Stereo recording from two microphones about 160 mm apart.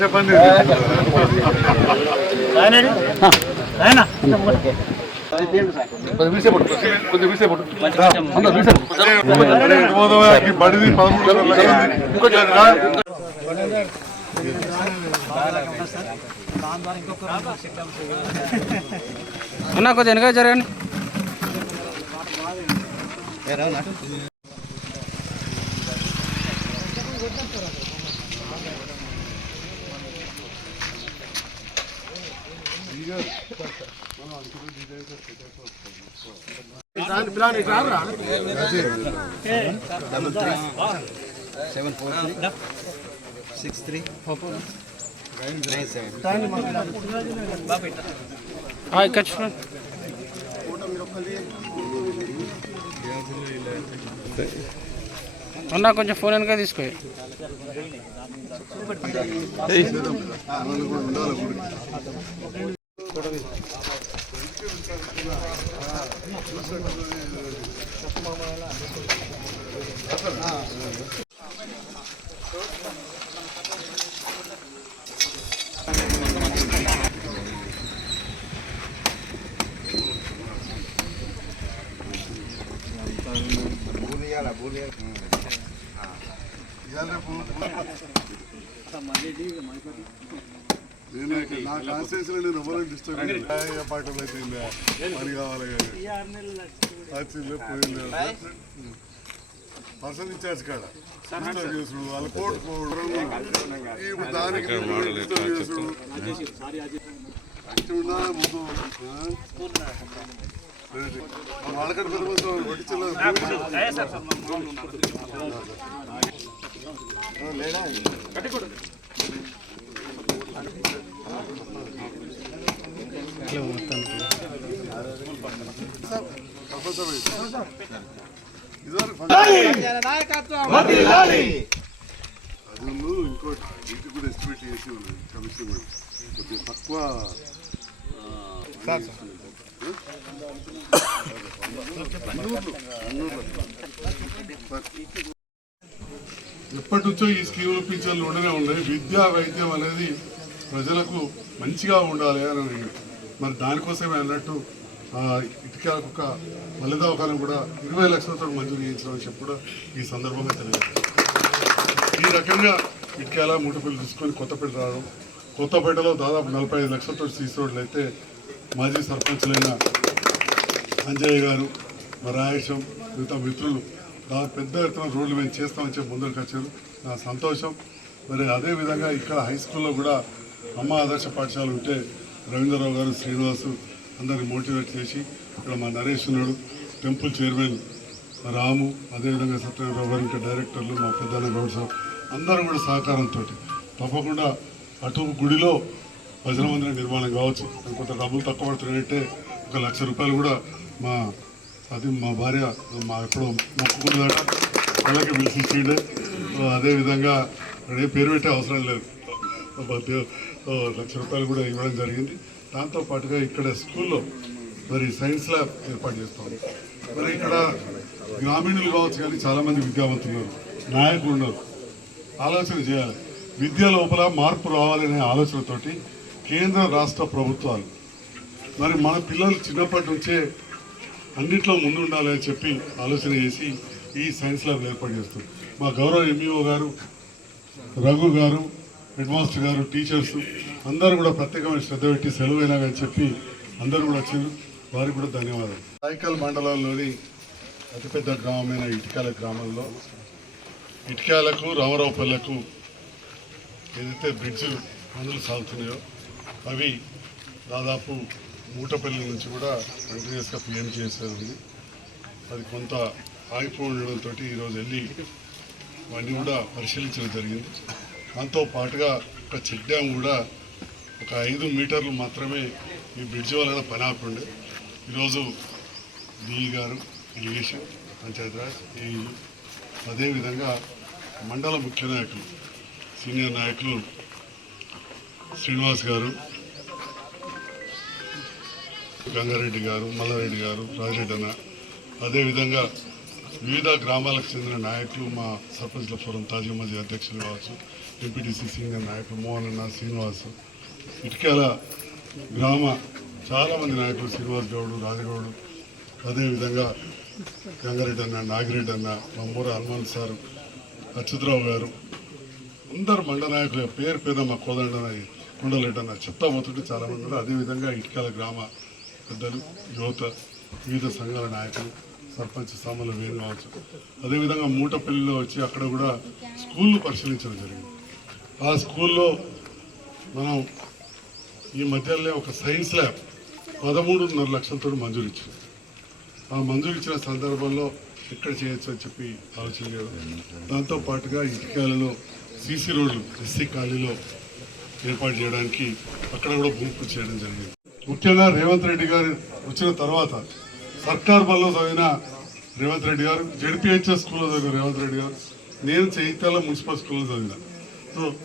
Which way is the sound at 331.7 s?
35° right (ahead or behind).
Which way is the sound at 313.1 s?
35° right (ahead or behind).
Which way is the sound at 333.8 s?
35° right (ahead or behind).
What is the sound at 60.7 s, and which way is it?
Speech, 5° right (ahead or behind).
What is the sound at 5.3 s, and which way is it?
A man's voice, 5° right (ahead or behind).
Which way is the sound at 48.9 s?
5° right (ahead or behind).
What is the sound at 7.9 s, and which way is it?
A man's voice, centre (ahead or behind).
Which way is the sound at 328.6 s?
35° right (ahead or behind).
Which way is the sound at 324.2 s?
35° right (ahead or behind).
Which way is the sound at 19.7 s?
Centre (ahead or behind).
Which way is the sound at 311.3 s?
40° right (ahead or behind).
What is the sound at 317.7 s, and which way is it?
A man's voice, 30° right (ahead or behind).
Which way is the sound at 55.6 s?
10° right (ahead or behind).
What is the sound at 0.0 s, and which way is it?
A man's voice, centre (ahead or behind).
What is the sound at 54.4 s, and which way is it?
Speech, 65° left (ahead or behind).